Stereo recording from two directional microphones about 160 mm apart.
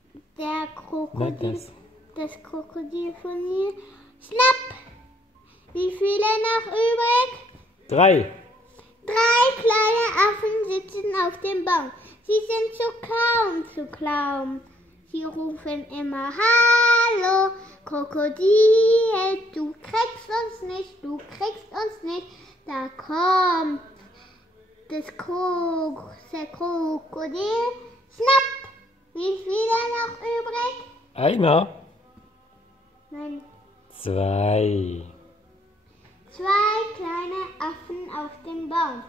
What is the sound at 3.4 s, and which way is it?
A child's voice, 10° right (ahead or behind).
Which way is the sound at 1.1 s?
40° left (ahead or behind).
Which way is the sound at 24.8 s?
5° left (ahead or behind).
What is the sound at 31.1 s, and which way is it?
Speech, 35° left (ahead or behind).